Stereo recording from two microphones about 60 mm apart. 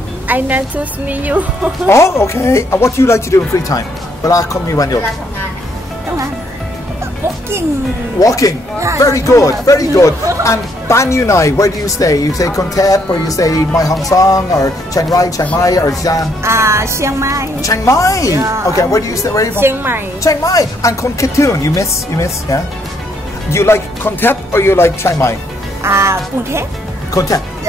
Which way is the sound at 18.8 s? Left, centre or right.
Left.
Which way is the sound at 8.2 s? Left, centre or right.
Left.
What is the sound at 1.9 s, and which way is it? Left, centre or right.
Speech, left.